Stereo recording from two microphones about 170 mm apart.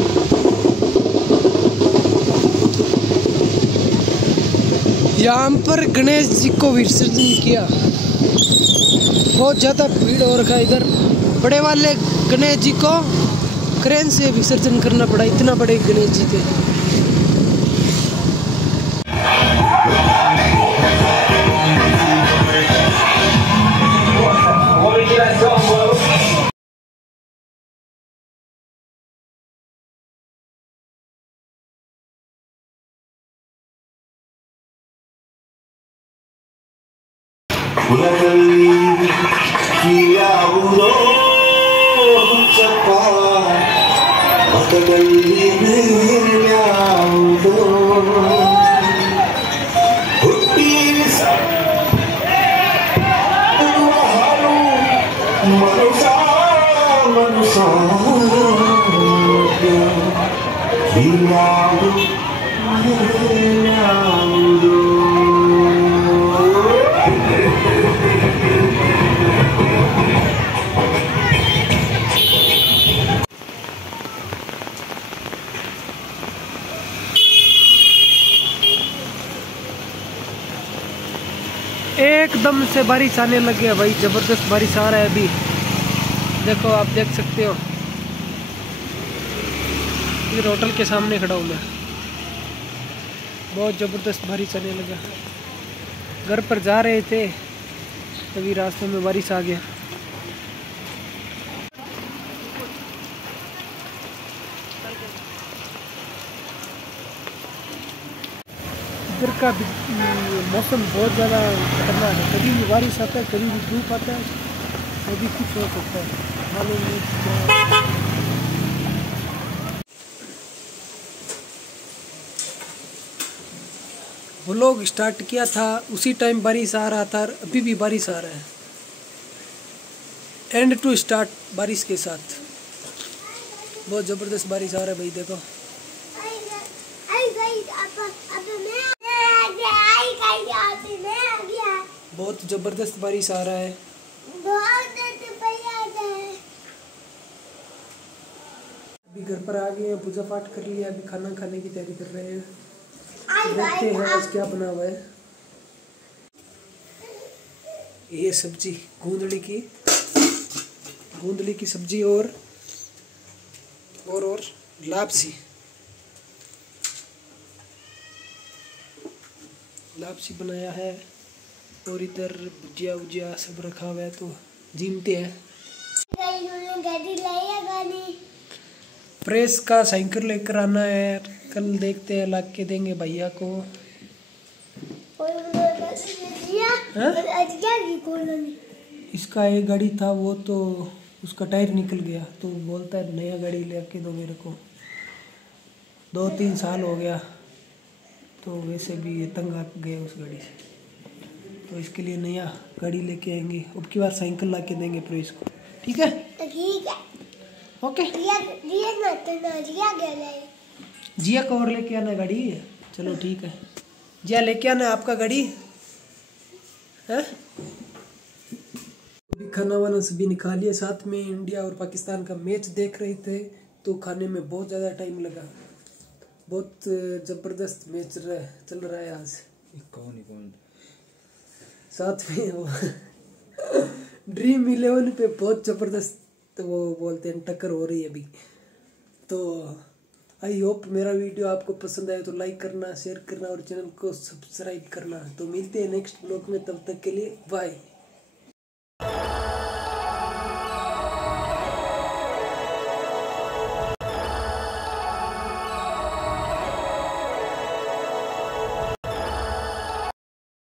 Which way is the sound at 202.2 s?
10° left (ahead or behind).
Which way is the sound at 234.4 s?
10° left (ahead or behind).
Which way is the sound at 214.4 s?
5° right (ahead or behind).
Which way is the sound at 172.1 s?
10° right (ahead or behind).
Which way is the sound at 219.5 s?
15° left (ahead or behind).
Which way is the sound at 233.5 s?
10° left (ahead or behind).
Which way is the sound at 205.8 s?
Centre (ahead or behind).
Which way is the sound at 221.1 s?
Centre (ahead or behind).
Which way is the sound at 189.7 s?
20° left (ahead or behind).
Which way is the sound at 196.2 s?
10° left (ahead or behind).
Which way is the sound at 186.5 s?
5° right (ahead or behind).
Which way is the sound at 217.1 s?
5° right (ahead or behind).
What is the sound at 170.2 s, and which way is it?
Speech, 5° right (ahead or behind).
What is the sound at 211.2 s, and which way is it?
Speech, 5° left (ahead or behind).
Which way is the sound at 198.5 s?
10° left (ahead or behind).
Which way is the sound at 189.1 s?
15° left (ahead or behind).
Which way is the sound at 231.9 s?
15° left (ahead or behind).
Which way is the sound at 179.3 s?
5° right (ahead or behind).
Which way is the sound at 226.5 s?
15° left (ahead or behind).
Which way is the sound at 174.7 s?
20° right (ahead or behind).